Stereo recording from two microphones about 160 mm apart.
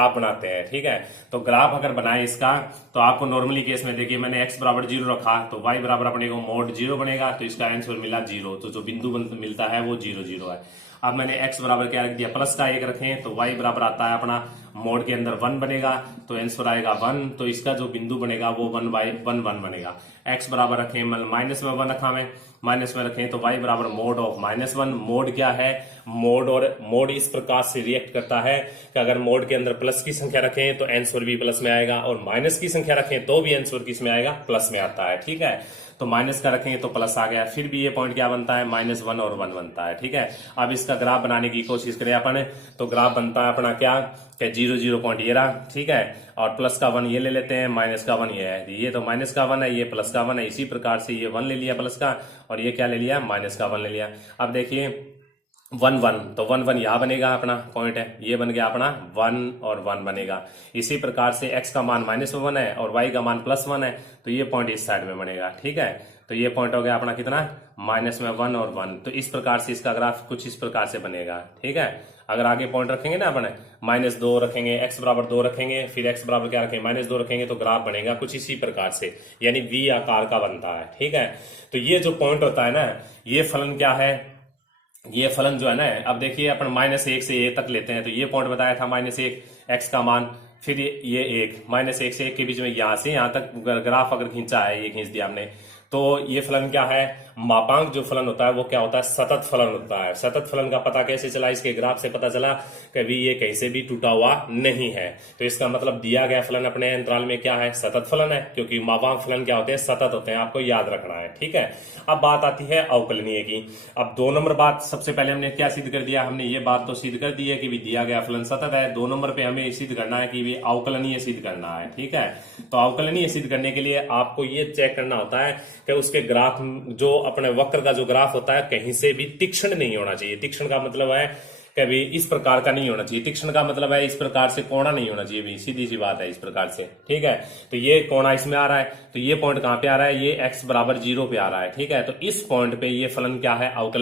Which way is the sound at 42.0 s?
25° left (ahead or behind).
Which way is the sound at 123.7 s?
50° left (ahead or behind).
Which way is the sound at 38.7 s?
30° left (ahead or behind).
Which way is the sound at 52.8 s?
25° left (ahead or behind).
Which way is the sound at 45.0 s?
25° left (ahead or behind).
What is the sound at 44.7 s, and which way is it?
Speech, 10° left (ahead or behind).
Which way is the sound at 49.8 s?
5° left (ahead or behind).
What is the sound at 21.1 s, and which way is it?
Speech, 35° left (ahead or behind).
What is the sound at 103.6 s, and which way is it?
A man's voice, 55° left (ahead or behind).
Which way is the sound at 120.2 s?
40° left (ahead or behind).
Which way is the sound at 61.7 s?
30° left (ahead or behind).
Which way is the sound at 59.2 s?
15° left (ahead or behind).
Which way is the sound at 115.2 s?
45° left (ahead or behind).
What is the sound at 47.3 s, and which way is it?
Speech, 20° left (ahead or behind).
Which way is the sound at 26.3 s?
45° left (ahead or behind).